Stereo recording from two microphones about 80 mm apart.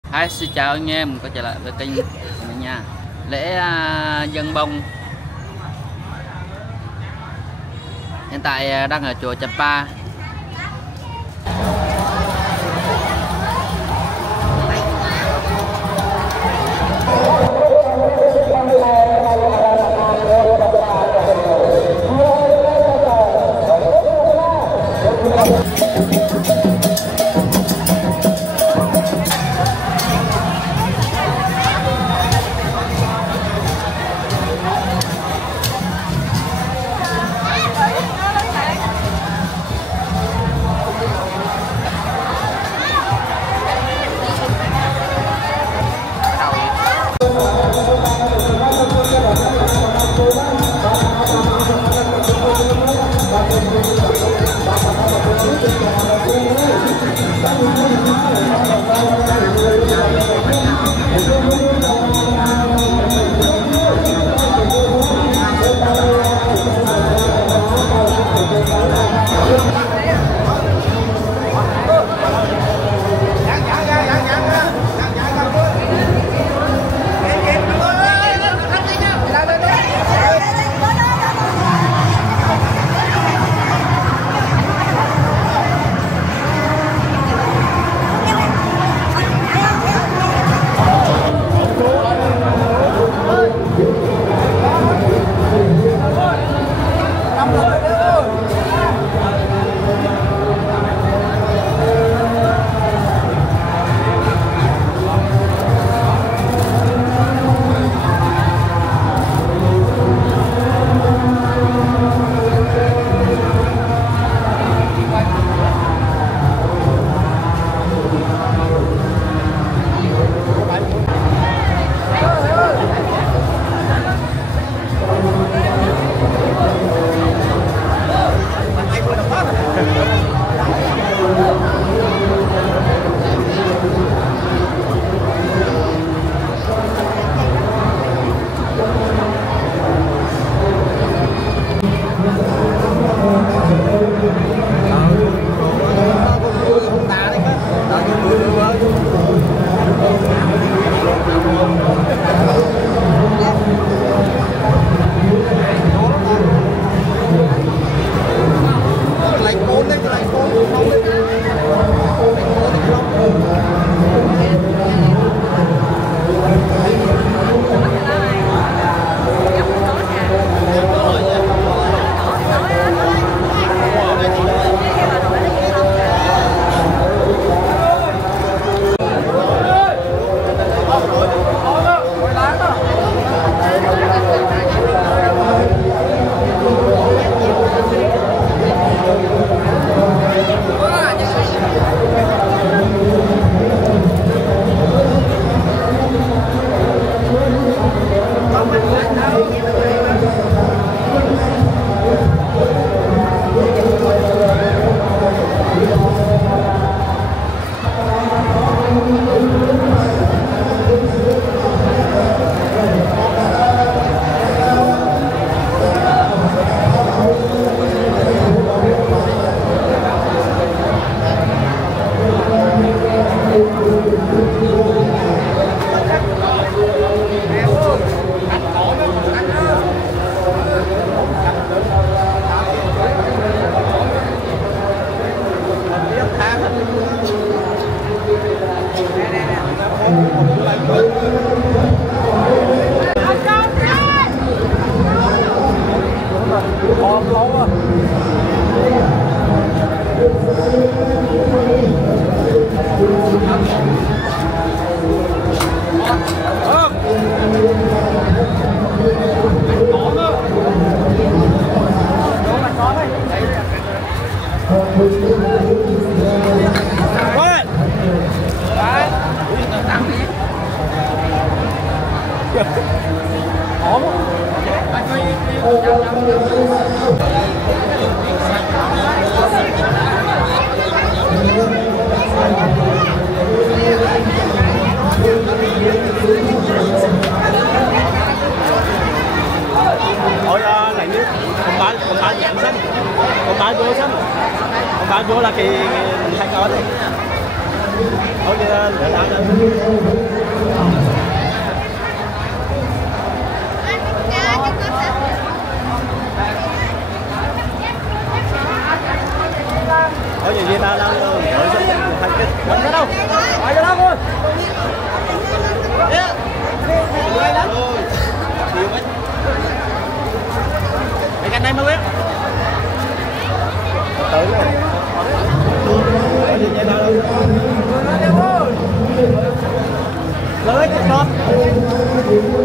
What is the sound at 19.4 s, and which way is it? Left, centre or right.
Music, left.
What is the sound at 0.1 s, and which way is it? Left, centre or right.
Speech, centre.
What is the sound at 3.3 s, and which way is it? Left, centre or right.
Speech, centre.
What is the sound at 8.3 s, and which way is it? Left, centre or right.
Speech, centre.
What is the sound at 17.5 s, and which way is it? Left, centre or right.
Music, left.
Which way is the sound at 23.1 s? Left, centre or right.
Centre.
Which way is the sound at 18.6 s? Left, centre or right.
Centre.